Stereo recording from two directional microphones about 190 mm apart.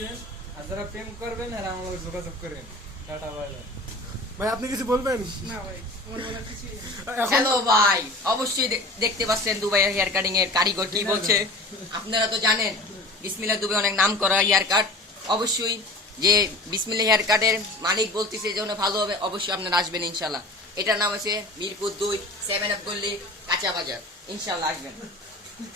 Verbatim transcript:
আর যারা প্রেম করবেন আর আমার লগে যোগাযোগ করেন। Tata bye bye. ভাই আপনি কিছু বলবেন? না ভাই আমার বলার কিছু নেই। হ্যালো ভাই, অবশ্যই দেখতে পাচ্ছেন দুবাই হেয়ার কাটিং এর কারিগর কি বলছে। আপনারা তো জানেন বিসমিল্লাহ দুবাই অনেক নাম করা হেয়ার কাট। অবশ্যই যে বিসমিল্লাহ হেয়ার কাটের মালিক বলতেছে যে ভালো হবে, অবশ্যই আপনারা আসবেন ইনশাআল্লাহ। এটার নাম আছে মিরপুর দুই, সেভেন আপ গল্লি, কাঁচা বাজার। ইনশাআল্লাহ আসবেন।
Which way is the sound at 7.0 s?
10° right (ahead or behind).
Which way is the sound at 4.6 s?
20° right (ahead or behind).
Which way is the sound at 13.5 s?
15° right (ahead or behind).